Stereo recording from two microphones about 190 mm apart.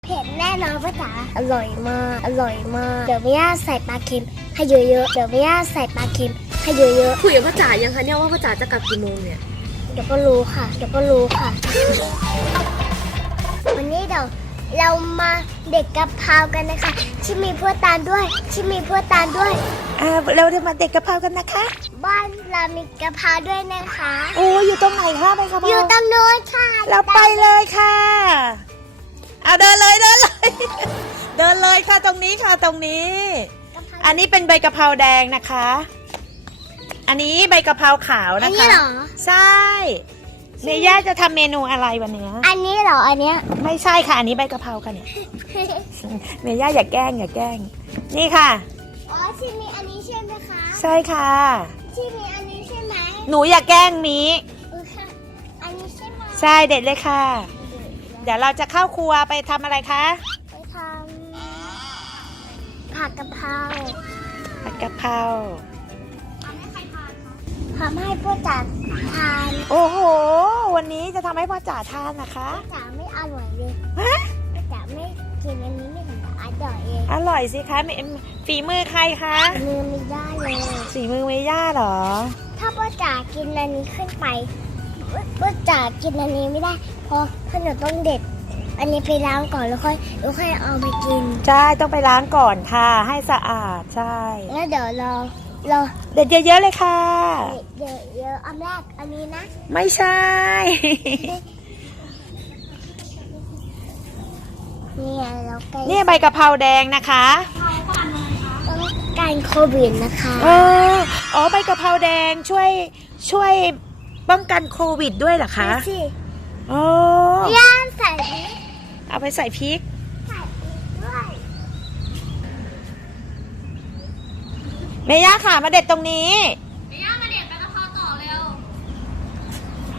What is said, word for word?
เผ็ดแน่นอนพ่อจ๋าอร่อยมากอร่อยมากเดี๋ยวแม่ย่าใส่ปลาเค็มให้เยอะๆเดี๋ยวแม่ย่าใส่ปลาเค็มให้เยอะๆคุยกับพ่อจ๋ายังคะเนี่ยว่าพ่อจ๋าจะกลับกี่โมงเนี่ยเดี๋ยวก็รู้ค่ะเดี๋ยวก็รู้ค่ะวันนี้เดี๋ยวเรามาเด็กกะเพรากันนะคะชิมีพ่อตาลด้วยชิมีพ่อตาลด้วยอ่าเราจะมาเด็กกะเพรากันนะคะบ้านเรามีกะเพราด้วยนะคะโอ้อยู่ตรงไหนคะไปกะเพราอยู่ตรงโน้นค่ะเราไปเลยค่ะเอาเดินเลยเดินเลยเดินเลยค่ะตรงนี้ค่ะตรงนี้อันนี้เป็นใบกะเพราแดงนะคะอันนี้ใบกะเพราขาวนะคะอันนี้เหรอใช่เมย่าจะทำเมนูอะไรวันนี้อันนี้เหรออันเนี้ยไม่ใช่ค่ะอันนี้ใบกะเพราค่ะเนี่ยเมย่าอย่าแกล้งอย่าแกล้งนี่ค่ะอ๋อชิมีอันนี้ใช่ไหมคะใช่ค่ะชิมีอันนี้ใช่ไหมหนูอย่าแกล้งมีอันนี้ใช่ไหมใช่เด็ดเลยค่ะเดี๋ยวเราจะเข้าครัวไปทำอะไรคะไปทำผัดกะเพราผัดกะเพราทำให้พ่อจ๋าทานโอ้โหวันนี้จะทำให้พ่อจ๋าทานนะคะพ่อจ๋าไม่อร่อยเลยฮะพ่อจ๋าไม่กินอันนี้ไม่ถึงกับอร่อยเองอร่อยสิคะฝีมือใครคะฝีมือเมย่าเลยฝีมือเมย่าเหรอถ้าพ่อจ๋ากินอันนี้ขึ้นไปพ่อจ๋ากินอันนี้ไม่ได้เพราะพ่อหนูต้องเด็ดอันนี้ไปล้างก่อนแล้วค่อยแล้วค่อยเอาไปกินใช่ต้องไปล้างก่อนค่ะให้สะอาดใช่แล้วเดี๋ยวเราเราเด็ดเยอะๆเลยค่ะเด็ดเยอะๆอันแรกอันนี้นะไม่ใช่เนี่ยเราใกล้เนี่ยใบกะเพราแดงนะคะต้องการโควิดนะคะอ๋ออ๋อใบกะเพราแดงช่วยช่วยป้องกันโควิดด้วยเหรอคะใช่โอ้ย่างใส่พริกเอาไปใส่พริกใส่พริกด้วยเมย่าค่ะมาเด็ดตรงนี้เมย่ามาเด็ดใบกะเพราต่อเร็ว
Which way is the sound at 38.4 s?
60° left (ahead or behind).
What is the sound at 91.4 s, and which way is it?
Speech, 15° left (ahead or behind).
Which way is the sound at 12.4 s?
Centre (ahead or behind).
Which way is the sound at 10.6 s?
5° right (ahead or behind).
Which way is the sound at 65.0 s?
Centre (ahead or behind).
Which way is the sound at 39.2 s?
15° right (ahead or behind).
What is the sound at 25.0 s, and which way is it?
Speech, 20° right (ahead or behind).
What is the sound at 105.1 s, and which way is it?
A woman's voice, centre (ahead or behind).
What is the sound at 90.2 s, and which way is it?
A child's voice, 45° left (ahead or behind).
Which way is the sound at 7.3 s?
60° right (ahead or behind).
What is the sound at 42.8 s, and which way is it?
A child's voice, 20° left (ahead or behind).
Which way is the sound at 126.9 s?
50° left (ahead or behind).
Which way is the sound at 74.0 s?
10° left (ahead or behind).